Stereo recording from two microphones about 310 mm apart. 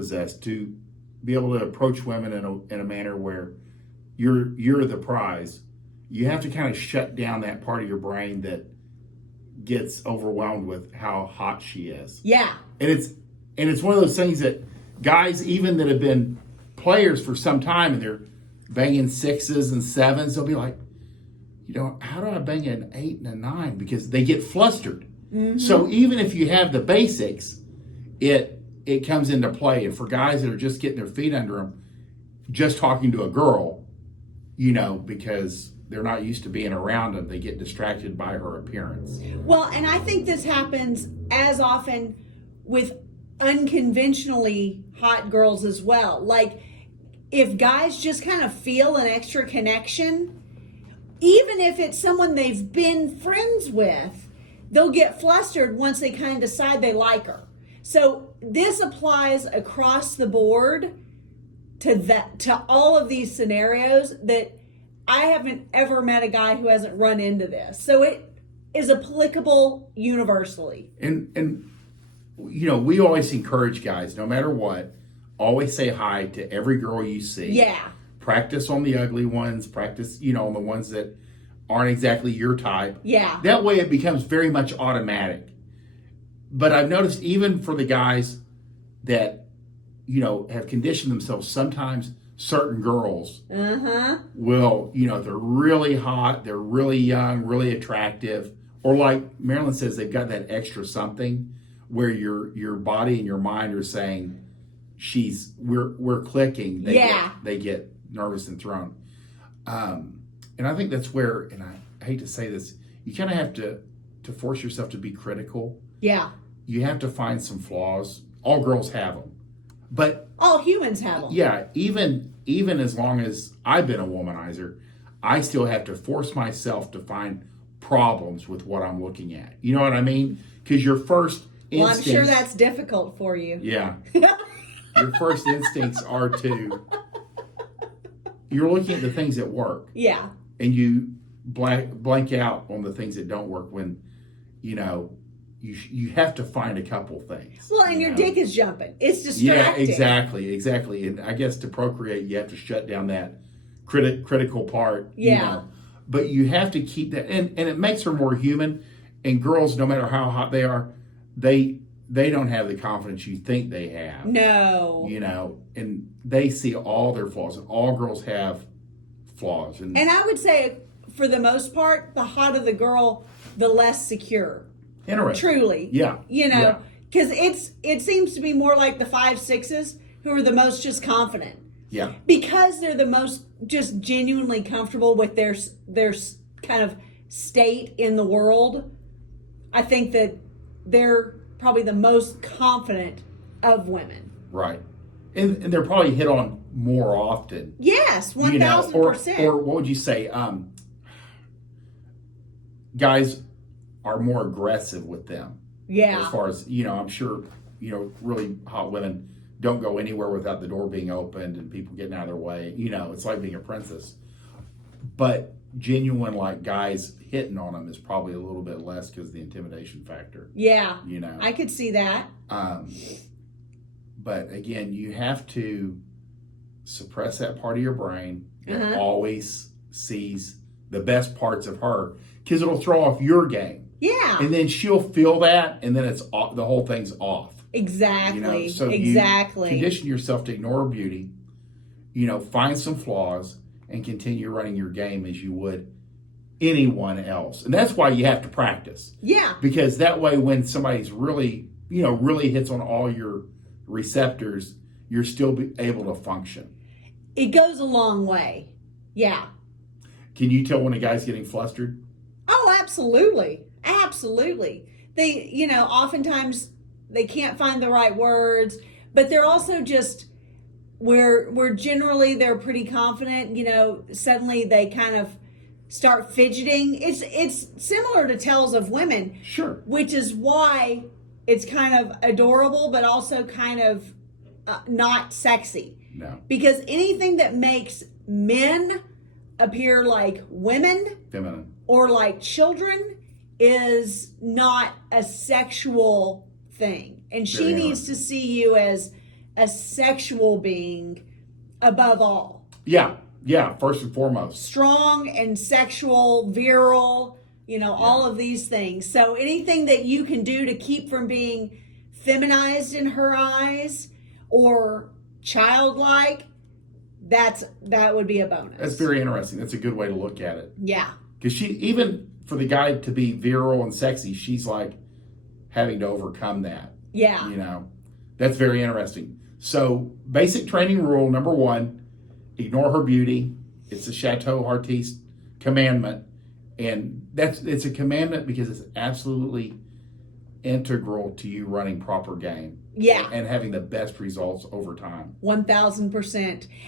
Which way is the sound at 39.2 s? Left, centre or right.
Right.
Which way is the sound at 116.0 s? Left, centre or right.
Right.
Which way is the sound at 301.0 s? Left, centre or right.
Right.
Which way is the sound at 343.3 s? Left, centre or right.
Centre.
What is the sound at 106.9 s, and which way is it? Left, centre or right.
Speech, right.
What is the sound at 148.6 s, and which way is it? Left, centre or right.
A woman's voice, right.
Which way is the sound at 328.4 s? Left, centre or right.
Centre.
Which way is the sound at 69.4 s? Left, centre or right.
Right.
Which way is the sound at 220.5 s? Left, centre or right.
Right.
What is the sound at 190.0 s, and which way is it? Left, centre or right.
Speech, right.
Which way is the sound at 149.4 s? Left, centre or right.
Centre.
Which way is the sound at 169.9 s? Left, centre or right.
Right.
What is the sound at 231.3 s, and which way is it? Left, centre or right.
Speech, centre.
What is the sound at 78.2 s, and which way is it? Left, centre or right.
Speech, centre.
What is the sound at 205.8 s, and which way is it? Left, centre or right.
Speech, right.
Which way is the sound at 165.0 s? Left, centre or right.
Centre.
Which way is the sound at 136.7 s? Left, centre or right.
Right.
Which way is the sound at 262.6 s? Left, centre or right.
Right.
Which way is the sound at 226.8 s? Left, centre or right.
Centre.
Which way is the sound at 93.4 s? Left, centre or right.
Right.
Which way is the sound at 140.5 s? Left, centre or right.
Centre.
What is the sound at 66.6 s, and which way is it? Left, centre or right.
A woman's voice, right.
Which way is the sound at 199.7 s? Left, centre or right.
Centre.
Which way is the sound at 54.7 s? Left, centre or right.
Right.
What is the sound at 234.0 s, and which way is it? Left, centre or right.
Speech, right.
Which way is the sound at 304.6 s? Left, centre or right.
Right.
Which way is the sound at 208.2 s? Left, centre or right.
Centre.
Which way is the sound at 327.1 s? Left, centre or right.
Right.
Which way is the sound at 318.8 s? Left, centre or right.
Centre.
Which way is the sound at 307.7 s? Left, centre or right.
Right.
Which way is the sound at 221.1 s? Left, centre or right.
Centre.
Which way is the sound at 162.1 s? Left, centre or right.
Centre.